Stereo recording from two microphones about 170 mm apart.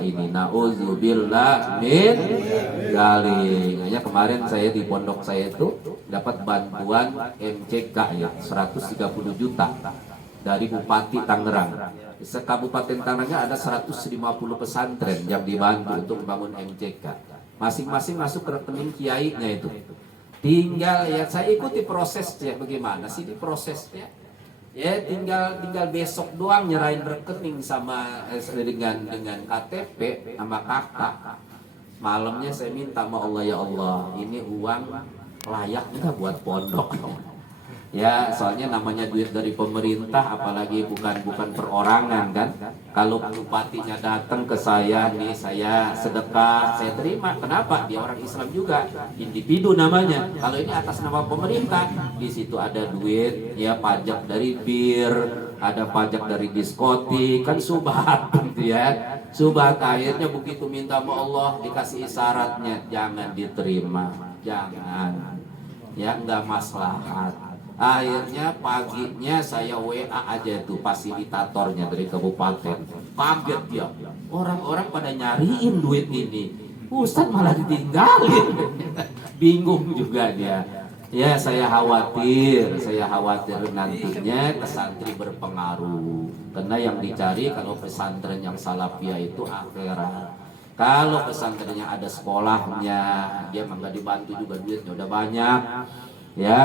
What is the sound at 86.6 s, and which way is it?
Mantra, 20° left (ahead or behind).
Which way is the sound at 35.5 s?
20° left (ahead or behind).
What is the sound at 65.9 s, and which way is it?
Speech, 20° left (ahead or behind).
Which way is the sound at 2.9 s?
20° left (ahead or behind).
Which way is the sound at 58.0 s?
20° left (ahead or behind).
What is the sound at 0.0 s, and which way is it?
Speech, 20° left (ahead or behind).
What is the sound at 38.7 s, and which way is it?
A man's voice, 20° left (ahead or behind).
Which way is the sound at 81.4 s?
20° left (ahead or behind).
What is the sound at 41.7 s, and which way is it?
A man's voice, 15° left (ahead or behind).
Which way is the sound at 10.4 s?
15° left (ahead or behind).